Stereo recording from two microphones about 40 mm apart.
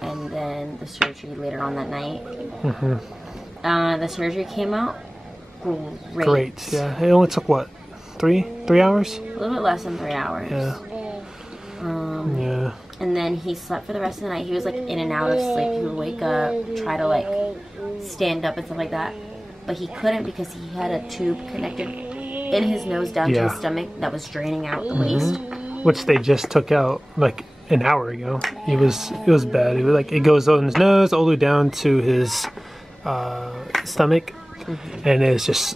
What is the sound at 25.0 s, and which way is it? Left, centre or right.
Speech, centre.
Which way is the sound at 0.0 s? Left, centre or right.
Centre.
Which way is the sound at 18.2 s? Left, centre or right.
Centre.